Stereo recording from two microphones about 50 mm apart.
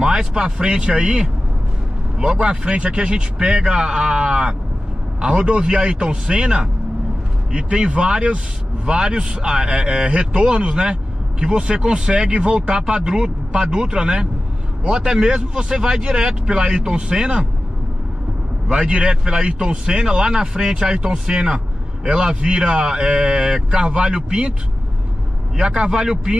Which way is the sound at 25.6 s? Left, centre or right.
Centre.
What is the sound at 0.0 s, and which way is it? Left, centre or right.
A man's voice, centre.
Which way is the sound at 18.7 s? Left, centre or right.
Centre.